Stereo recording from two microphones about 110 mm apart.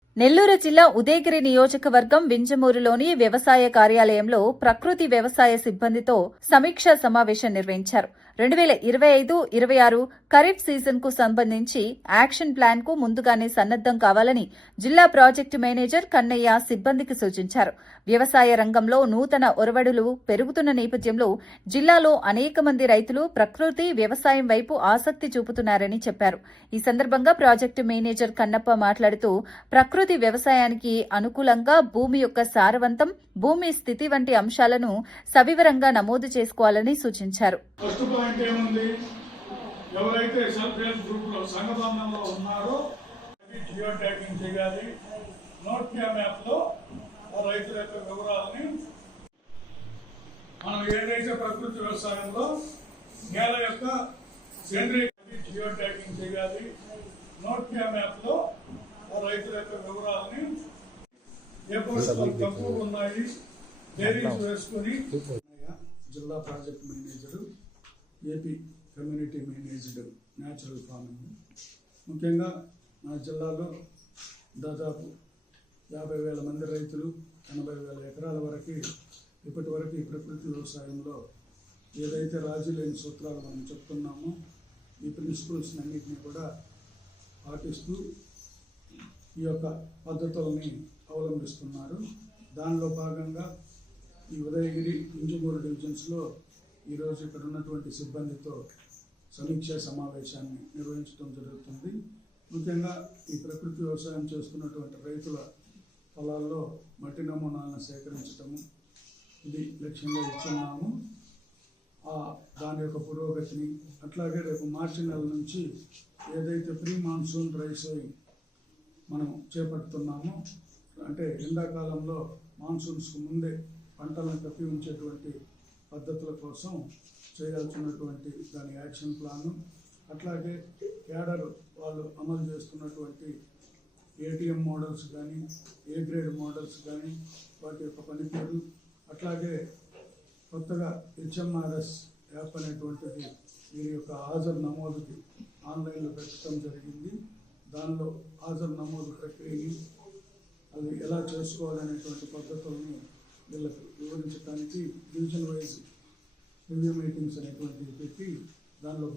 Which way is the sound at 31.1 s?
5° left (ahead or behind).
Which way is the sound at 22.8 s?
5° left (ahead or behind).